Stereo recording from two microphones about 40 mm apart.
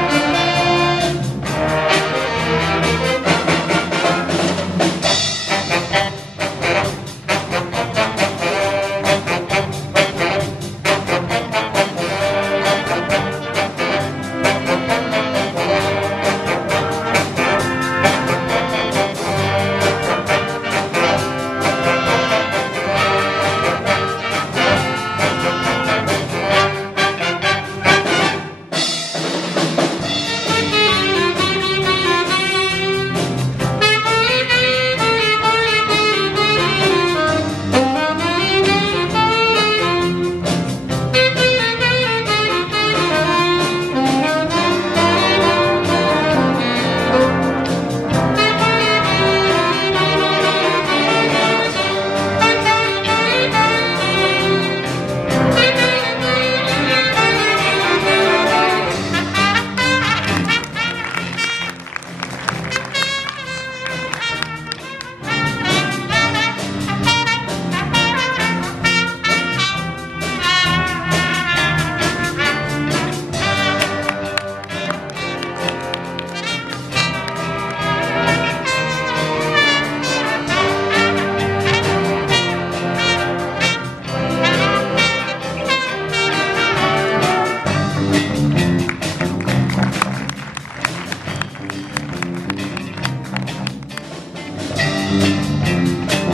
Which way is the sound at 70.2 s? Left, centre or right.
Centre.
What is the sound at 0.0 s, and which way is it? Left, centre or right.
Music, centre.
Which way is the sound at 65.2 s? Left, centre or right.
Centre.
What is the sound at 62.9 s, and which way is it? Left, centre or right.
Music, centre.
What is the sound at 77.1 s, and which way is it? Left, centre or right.
Music, centre.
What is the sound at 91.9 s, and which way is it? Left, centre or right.
Music, left.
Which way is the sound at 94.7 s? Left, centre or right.
Centre.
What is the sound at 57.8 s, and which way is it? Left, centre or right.
Music, centre.